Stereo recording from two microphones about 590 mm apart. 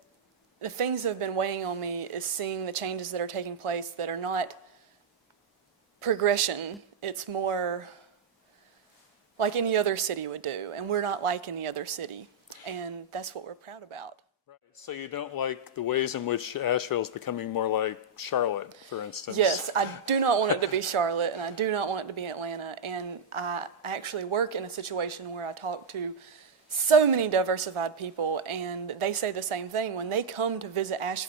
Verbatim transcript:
the things that have been weighing on me is seeing the changes that are taking place that are not progression. It's more like any other city would do, and we're not like any other city, and that's what we're proud about. Right. So you don't like the ways in which Asheville is becoming more like Charlotte, for instance? Yes, I do not want it to be Charlotte, and I do not want it to be Atlanta, and I actually work in a situation where I talk to so many diversified people, and they say the same thing. When they come to visit Asheville,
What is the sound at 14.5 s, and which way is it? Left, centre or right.
Speech, left.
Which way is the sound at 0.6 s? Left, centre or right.
Right.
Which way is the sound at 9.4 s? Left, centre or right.
Right.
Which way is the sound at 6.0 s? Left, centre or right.
Right.